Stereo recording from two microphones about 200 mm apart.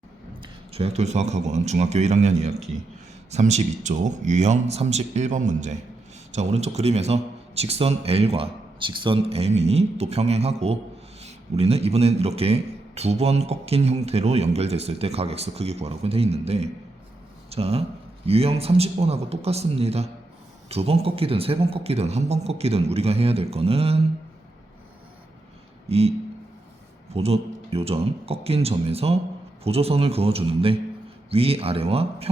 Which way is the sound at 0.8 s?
30° right (ahead or behind).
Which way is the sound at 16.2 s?
30° right (ahead or behind).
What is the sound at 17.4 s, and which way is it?
Speech, 30° right (ahead or behind).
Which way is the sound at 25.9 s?
30° right (ahead or behind).